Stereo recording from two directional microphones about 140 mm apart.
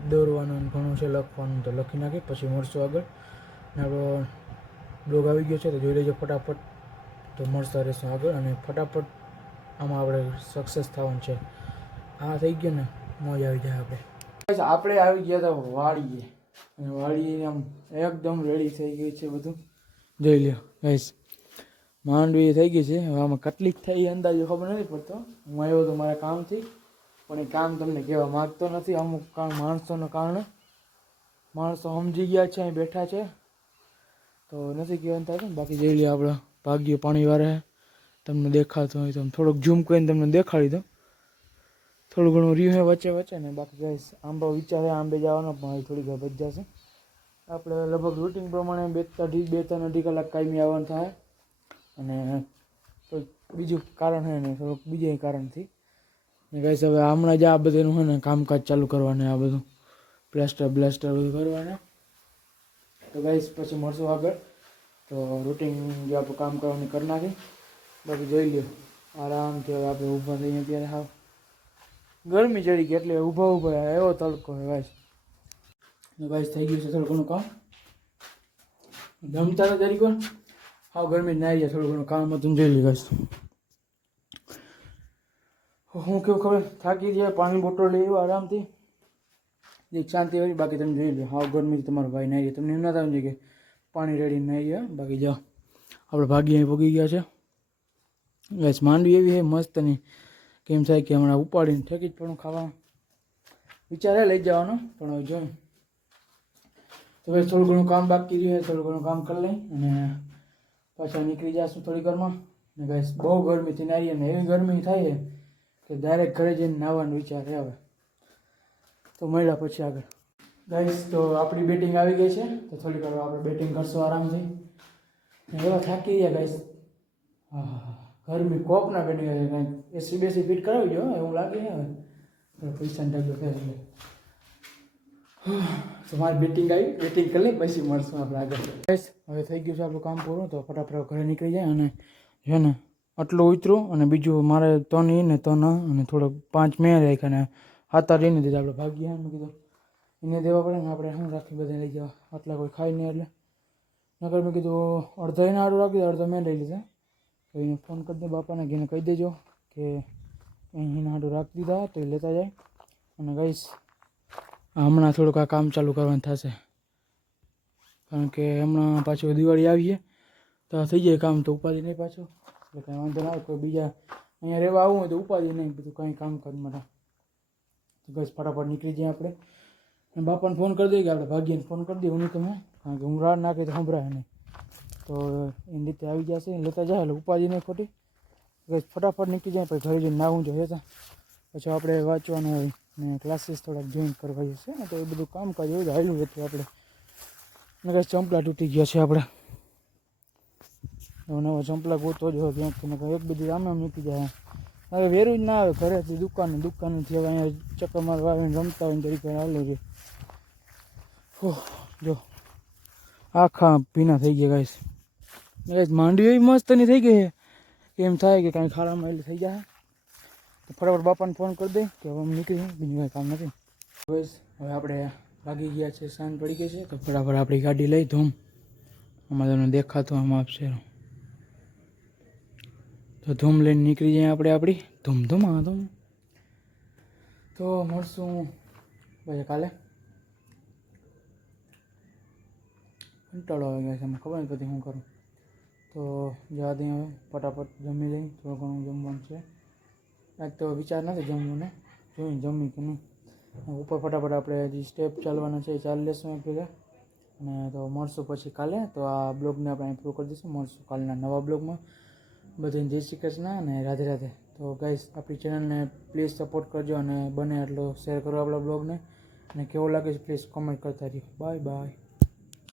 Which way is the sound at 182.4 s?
30° right (ahead or behind).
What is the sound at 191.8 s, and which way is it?
Speech, 30° right (ahead or behind).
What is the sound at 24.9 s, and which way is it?
Speech, 10° right (ahead or behind).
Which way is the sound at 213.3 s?
15° left (ahead or behind).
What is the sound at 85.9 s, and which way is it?
Speech, 25° right (ahead or behind).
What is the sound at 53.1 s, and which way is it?
Speech, 25° right (ahead or behind).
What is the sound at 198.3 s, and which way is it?
Speech, 50° right (ahead or behind).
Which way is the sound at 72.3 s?
15° right (ahead or behind).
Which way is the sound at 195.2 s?
35° right (ahead or behind).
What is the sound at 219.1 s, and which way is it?
Speech, 30° right (ahead or behind).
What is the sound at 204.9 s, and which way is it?
Speech, 35° right (ahead or behind).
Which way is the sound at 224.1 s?
30° right (ahead or behind).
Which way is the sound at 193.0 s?
30° right (ahead or behind).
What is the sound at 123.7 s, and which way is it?
Speech, 25° right (ahead or behind).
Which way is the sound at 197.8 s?
35° right (ahead or behind).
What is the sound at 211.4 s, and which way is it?
Speech, 30° right (ahead or behind).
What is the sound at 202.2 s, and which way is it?
Speech, 35° right (ahead or behind).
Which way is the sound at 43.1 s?
35° right (ahead or behind).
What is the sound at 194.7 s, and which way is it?
Speech, 5° right (ahead or behind).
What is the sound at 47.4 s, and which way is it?
Speech, 20° right (ahead or behind).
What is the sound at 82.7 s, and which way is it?
Speech, 25° left (ahead or behind).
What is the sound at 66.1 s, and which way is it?
Speech, 20° right (ahead or behind).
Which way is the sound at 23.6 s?
50° right (ahead or behind).